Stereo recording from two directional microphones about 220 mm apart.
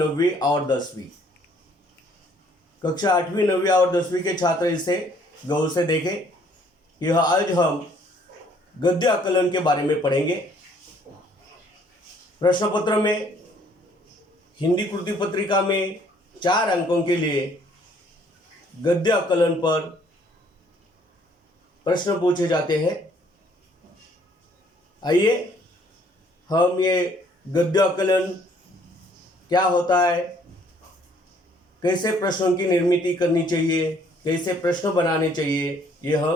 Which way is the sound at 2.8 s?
20° left (ahead or behind).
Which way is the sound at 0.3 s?
20° left (ahead or behind).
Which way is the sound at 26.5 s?
20° left (ahead or behind).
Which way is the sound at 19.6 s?
20° left (ahead or behind).